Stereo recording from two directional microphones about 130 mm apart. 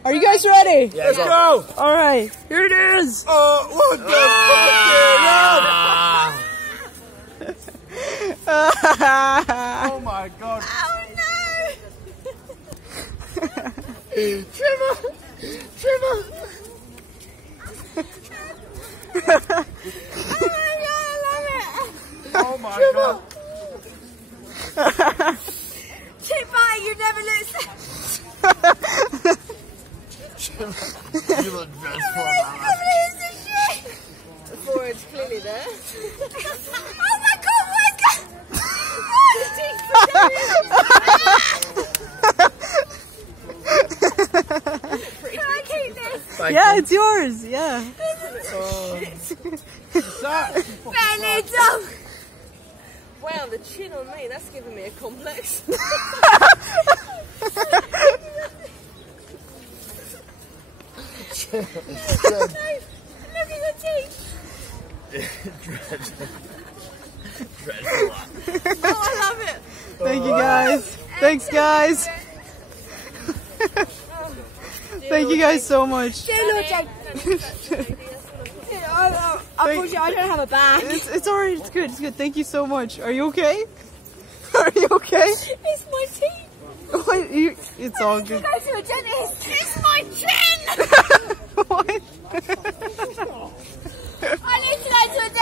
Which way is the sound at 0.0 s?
35° left (ahead or behind).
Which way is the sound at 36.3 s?
Centre (ahead or behind).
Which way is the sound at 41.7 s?
20° right (ahead or behind).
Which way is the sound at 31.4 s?
Centre (ahead or behind).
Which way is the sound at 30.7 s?
30° right (ahead or behind).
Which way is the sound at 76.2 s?
40° left (ahead or behind).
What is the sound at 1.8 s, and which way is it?
Speech, 20° left (ahead or behind).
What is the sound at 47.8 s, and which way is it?
Whimper, centre (ahead or behind).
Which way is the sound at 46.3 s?
15° right (ahead or behind).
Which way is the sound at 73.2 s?
10° right (ahead or behind).